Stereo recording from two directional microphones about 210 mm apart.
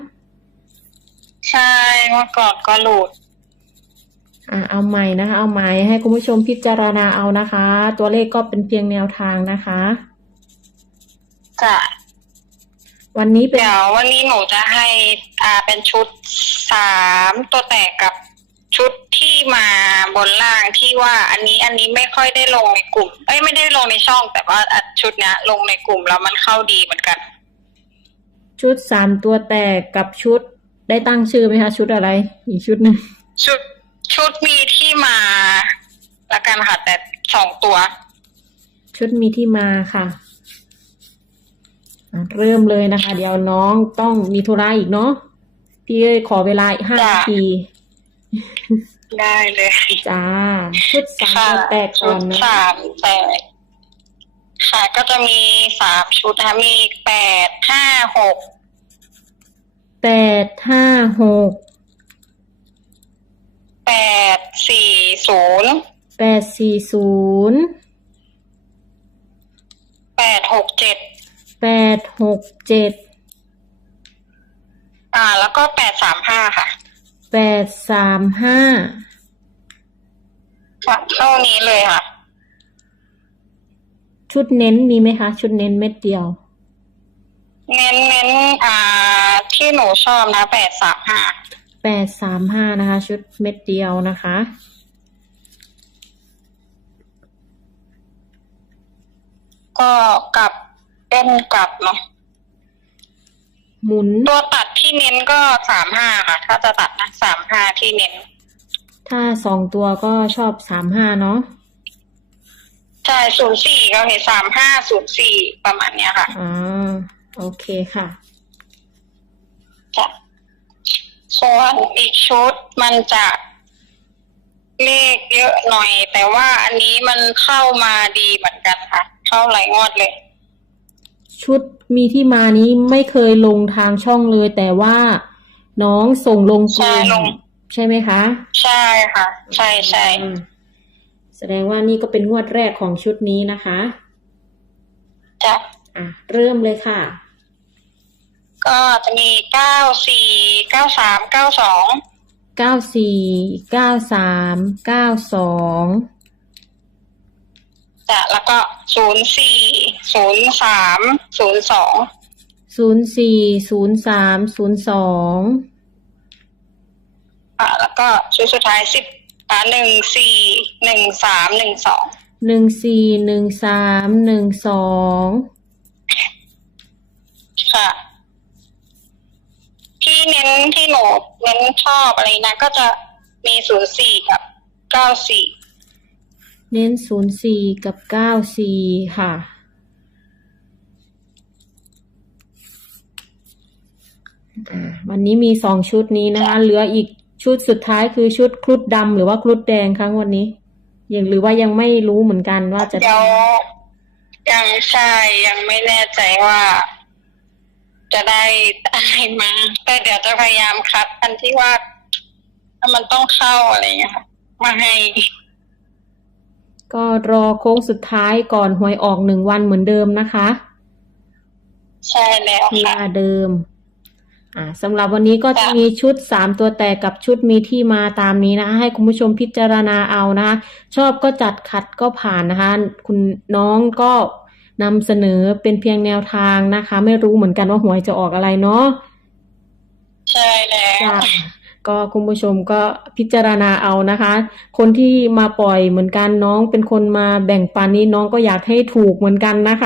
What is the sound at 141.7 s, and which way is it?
Speech, 15° right (ahead or behind).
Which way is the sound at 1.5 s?
65° right (ahead or behind).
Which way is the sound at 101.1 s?
70° right (ahead or behind).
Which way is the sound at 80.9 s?
70° right (ahead or behind).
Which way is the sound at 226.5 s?
5° right (ahead or behind).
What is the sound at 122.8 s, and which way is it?
Speech, 65° right (ahead or behind).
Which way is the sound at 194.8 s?
10° right (ahead or behind).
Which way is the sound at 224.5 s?
10° right (ahead or behind).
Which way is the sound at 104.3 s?
75° right (ahead or behind).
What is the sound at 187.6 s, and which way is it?
A woman's voice, 10° right (ahead or behind).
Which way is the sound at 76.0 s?
70° right (ahead or behind).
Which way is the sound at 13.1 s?
15° right (ahead or behind).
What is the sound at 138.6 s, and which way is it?
Speech, 65° right (ahead or behind).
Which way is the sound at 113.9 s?
75° right (ahead or behind).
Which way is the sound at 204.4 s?
70° right (ahead or behind).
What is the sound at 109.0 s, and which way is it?
A woman's voice, 30° right (ahead or behind).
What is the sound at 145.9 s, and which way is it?
Speech, 15° right (ahead or behind).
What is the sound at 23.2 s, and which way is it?
A woman's voice, 65° right (ahead or behind).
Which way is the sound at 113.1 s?
60° right (ahead or behind).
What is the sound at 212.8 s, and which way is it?
Speech, 70° right (ahead or behind).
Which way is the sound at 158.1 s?
70° right (ahead or behind).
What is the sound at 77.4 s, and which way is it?
Speech, 10° right (ahead or behind).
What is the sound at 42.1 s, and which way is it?
A woman's voice, 15° right (ahead or behind).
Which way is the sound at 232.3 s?
10° right (ahead or behind).